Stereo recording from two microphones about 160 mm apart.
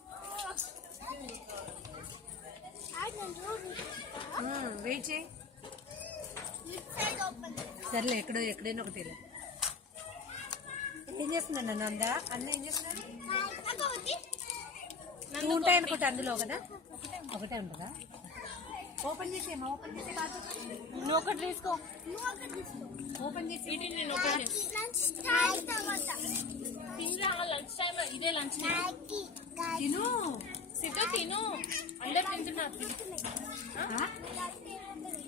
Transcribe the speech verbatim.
Wait చేయి. సర్లే ఎక్కడో ఎక్కడైనా ఒకటి ఏం చేస్తున్నాను నంద అన్న ఏం చేస్తున్నాను ఉంటాయి అనుకుంటా అందులో కదా ఒకటే ఉంటుందా ఓపెన్ చేసేమా ఓపెన్ చేసే కాదు నువ్వు ఒకటి తీసుకో ఓపెన్ చేసి లంచ్ టైం ఇదే లంచ్ తిను సిద్ధు తిను అందరు తింటున్నారు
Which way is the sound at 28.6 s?
5° right (ahead or behind).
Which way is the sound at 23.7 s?
40° left (ahead or behind).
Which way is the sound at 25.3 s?
5° right (ahead or behind).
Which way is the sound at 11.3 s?
20° right (ahead or behind).